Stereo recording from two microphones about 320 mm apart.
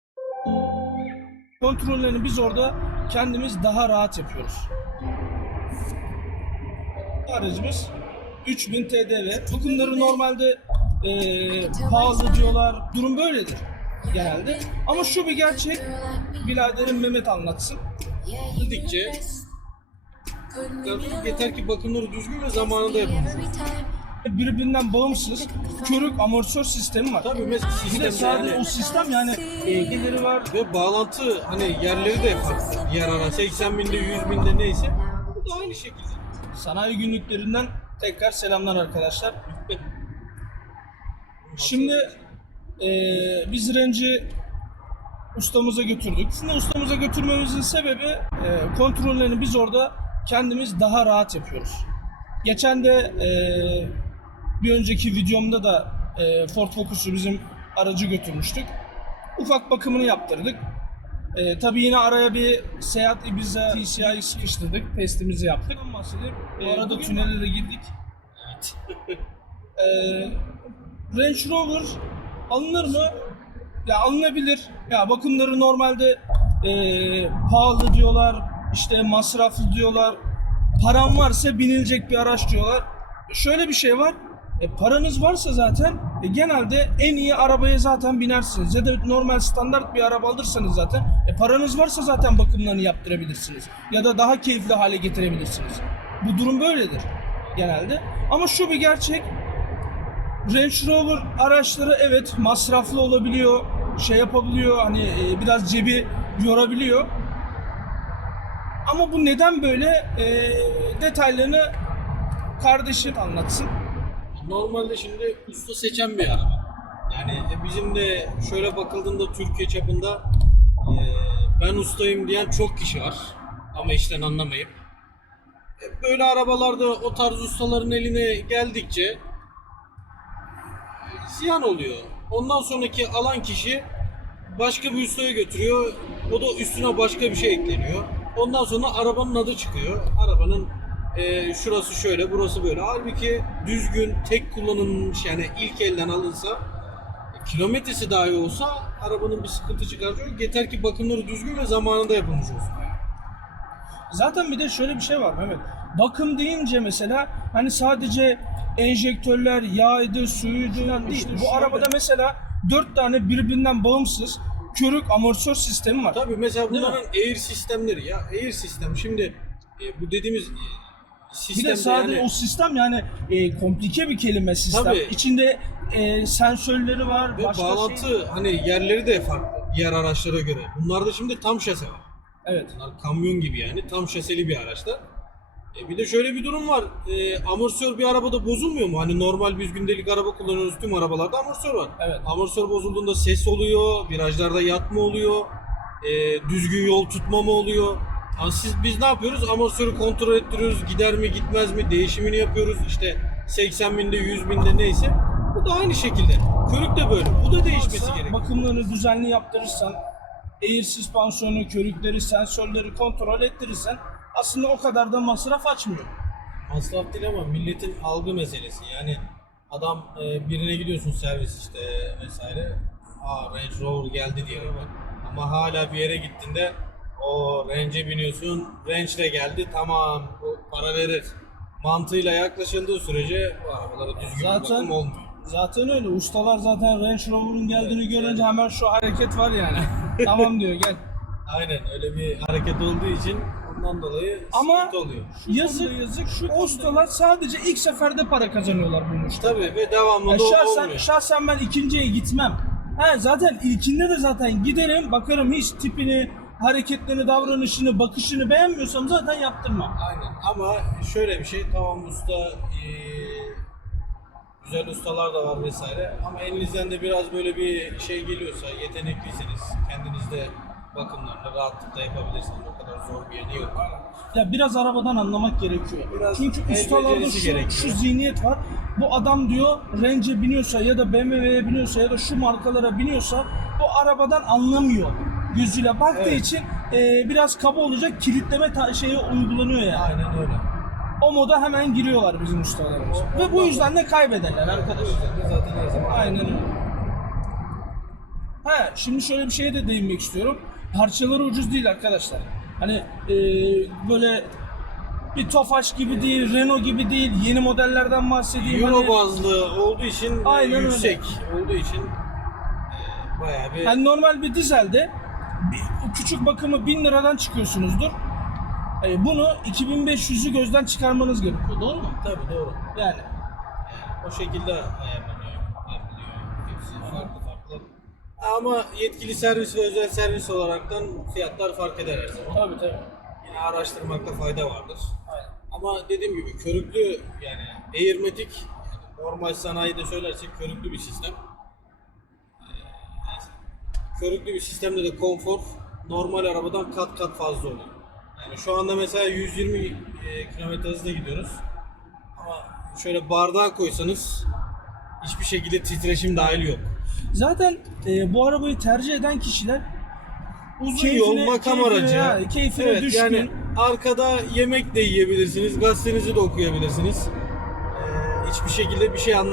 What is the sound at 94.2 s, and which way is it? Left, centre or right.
A man's voice, centre.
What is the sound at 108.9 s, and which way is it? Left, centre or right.
A man's voice, right.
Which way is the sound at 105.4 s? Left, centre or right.
Right.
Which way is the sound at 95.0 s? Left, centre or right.
Right.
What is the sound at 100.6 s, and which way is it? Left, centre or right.
A man's voice, right.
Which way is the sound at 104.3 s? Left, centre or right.
Right.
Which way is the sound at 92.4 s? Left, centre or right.
Right.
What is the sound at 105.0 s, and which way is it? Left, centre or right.
A man's voice, centre.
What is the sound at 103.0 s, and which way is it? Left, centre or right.
A man's voice, centre.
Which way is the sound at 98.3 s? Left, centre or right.
Right.